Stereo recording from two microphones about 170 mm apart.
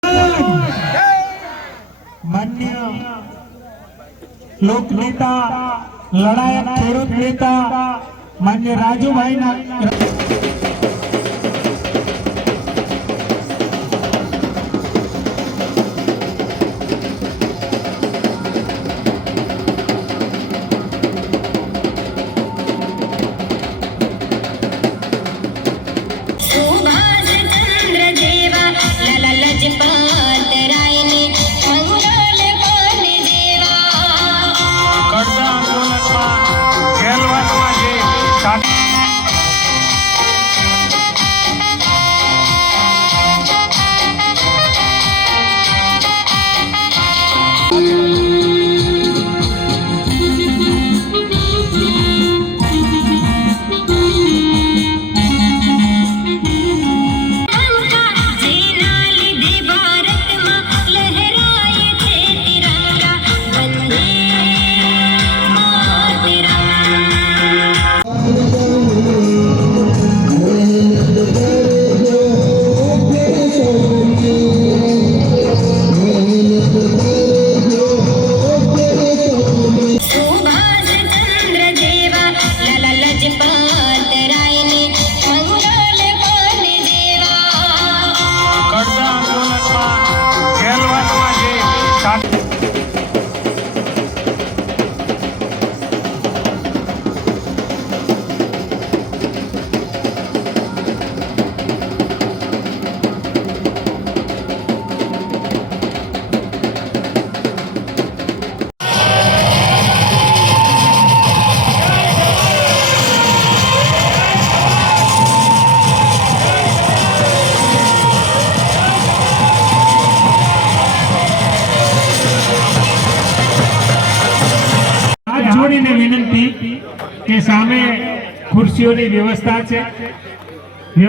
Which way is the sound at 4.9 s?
35° left (ahead or behind).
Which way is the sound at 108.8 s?
50° right (ahead or behind).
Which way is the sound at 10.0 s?
50° right (ahead or behind).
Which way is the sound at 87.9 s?
45° right (ahead or behind).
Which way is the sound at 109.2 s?
50° right (ahead or behind).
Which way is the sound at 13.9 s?
40° right (ahead or behind).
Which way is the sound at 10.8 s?
55° right (ahead or behind).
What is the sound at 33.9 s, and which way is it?
Music, 45° right (ahead or behind).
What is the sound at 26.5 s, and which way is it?
Music, 90° right.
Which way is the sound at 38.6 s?
65° right (ahead or behind).